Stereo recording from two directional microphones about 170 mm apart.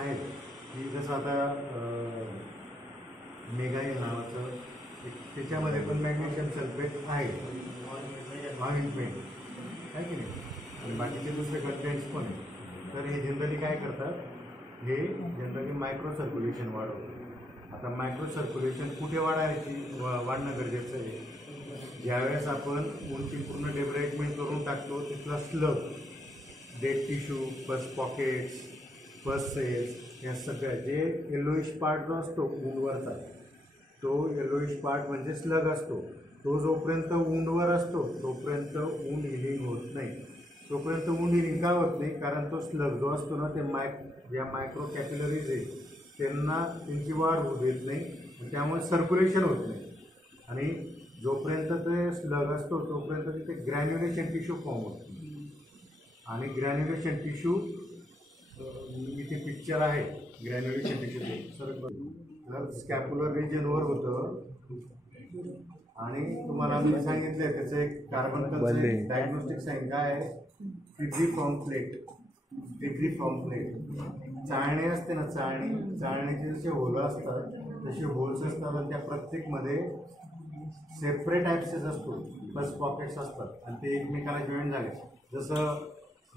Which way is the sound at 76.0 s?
20° right (ahead or behind).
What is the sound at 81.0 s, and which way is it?
A man's voice, centre (ahead or behind).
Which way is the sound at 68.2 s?
Centre (ahead or behind).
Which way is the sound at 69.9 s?
25° right (ahead or behind).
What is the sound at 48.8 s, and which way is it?
A man's voice, 20° right (ahead or behind).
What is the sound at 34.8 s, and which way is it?
A man's voice, 15° right (ahead or behind).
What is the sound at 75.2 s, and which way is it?
A man's voice, centre (ahead or behind).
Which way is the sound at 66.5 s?
20° right (ahead or behind).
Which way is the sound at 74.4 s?
25° right (ahead or behind).